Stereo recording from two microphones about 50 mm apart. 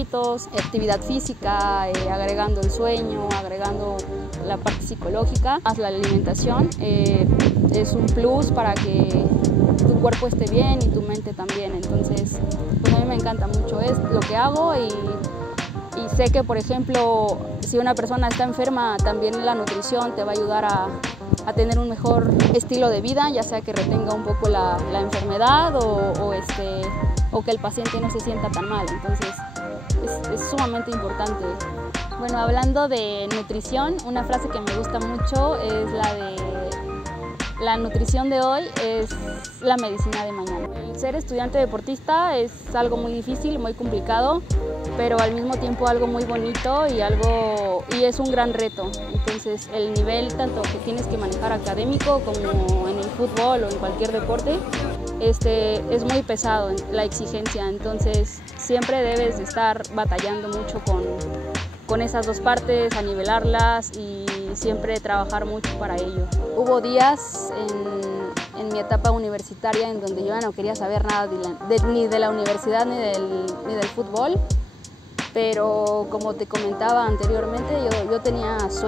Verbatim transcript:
Actividad física, eh, agregando el sueño, agregando la parte psicológica, más la alimentación, eh, es un plus para que tu cuerpo esté bien y tu mente también. Entonces, pues a mí me encanta mucho es lo que hago y, y sé que, por ejemplo, si una persona está enferma, también la nutrición te va a ayudar a, a tener un mejor estilo de vida, ya sea que retenga un poco la, la enfermedad o, o, este, o que el paciente no se sienta tan mal. Entonces, Es, es sumamente importante. Bueno, hablando de nutrición, una frase que me gusta mucho es la de la nutrición de hoy es la medicina de mañana. El ser estudiante deportista es algo muy difícil, muy complicado, pero al mismo tiempo algo muy bonito y, algo, y es un gran reto. Entonces el nivel tanto que tienes que manejar académico como en el fútbol o en cualquier deporte Este, es muy pesado la exigencia, entonces siempre debes de estar batallando mucho con, con esas dos partes, a nivelarlas y siempre trabajar mucho para ello. Hubo días en, en mi etapa universitaria en donde yo ya no quería saber nada de la, de, ni de la universidad ni del, ni del fútbol, pero como te comentaba anteriormente, yo, yo tenía sueños.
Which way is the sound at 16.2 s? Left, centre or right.
Right.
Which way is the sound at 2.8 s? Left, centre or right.
Right.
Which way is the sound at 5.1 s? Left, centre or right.
Right.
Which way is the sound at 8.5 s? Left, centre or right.
Right.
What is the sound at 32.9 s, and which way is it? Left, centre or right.
Speech, centre.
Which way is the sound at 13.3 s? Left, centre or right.
Right.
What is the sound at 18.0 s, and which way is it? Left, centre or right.
Speech, right.